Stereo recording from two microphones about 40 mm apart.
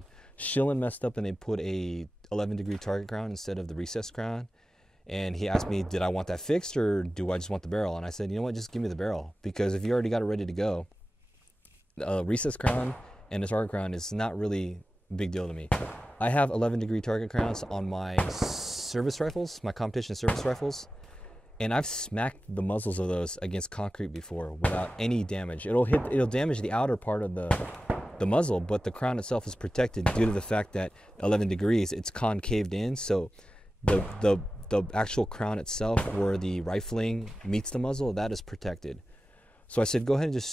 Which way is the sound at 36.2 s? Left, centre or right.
Centre.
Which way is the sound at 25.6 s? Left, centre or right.
Left.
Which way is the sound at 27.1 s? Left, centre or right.
Left.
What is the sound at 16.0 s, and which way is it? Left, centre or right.
Speech, left.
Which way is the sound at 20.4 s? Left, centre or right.
Centre.